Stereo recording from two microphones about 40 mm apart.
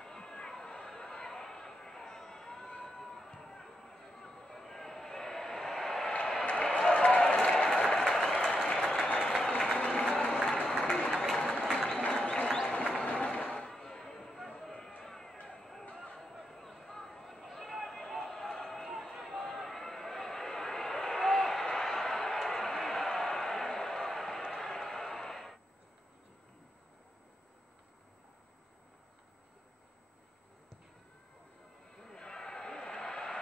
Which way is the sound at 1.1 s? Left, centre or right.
Centre.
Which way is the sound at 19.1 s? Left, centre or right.
Centre.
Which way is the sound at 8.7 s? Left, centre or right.
Centre.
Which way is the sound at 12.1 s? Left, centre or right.
Centre.